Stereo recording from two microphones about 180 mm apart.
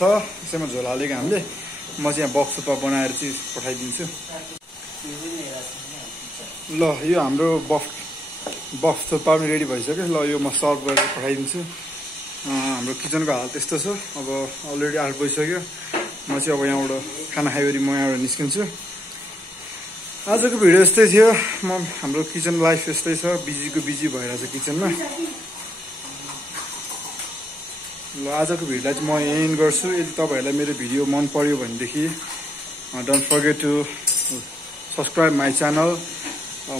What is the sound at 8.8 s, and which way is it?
Speech, 5° left (ahead or behind).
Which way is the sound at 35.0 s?
10° right (ahead or behind).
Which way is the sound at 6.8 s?
Centre (ahead or behind).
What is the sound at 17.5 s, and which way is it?
Speech, 15° right (ahead or behind).